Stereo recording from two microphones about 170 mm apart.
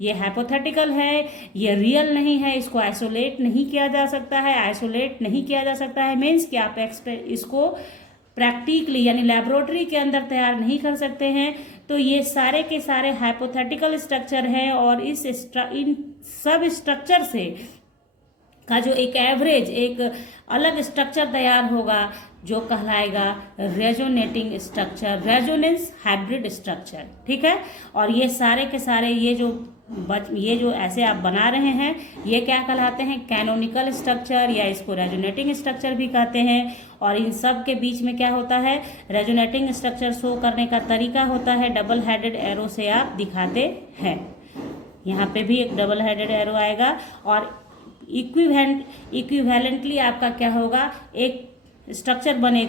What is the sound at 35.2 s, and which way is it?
A woman's voice, 50° left (ahead or behind).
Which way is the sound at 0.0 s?
45° left (ahead or behind).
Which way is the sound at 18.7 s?
45° left (ahead or behind).